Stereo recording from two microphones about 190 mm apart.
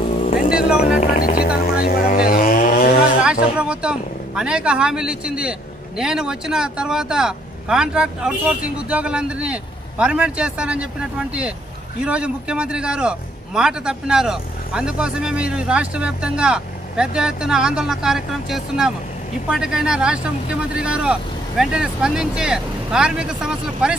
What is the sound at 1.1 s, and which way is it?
Chainsaw, 50° left (ahead or behind).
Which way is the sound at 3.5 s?
5° right (ahead or behind).